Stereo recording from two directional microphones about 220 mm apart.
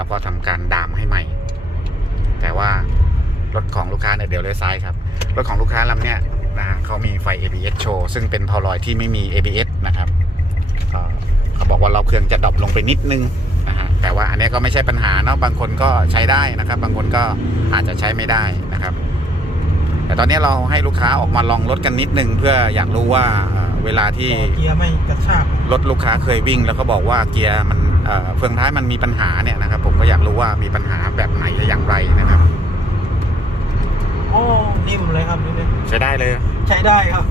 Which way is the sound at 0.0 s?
25° right (ahead or behind).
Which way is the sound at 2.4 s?
20° right (ahead or behind).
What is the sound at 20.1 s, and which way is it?
Speech, 20° right (ahead or behind).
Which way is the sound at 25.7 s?
25° right (ahead or behind).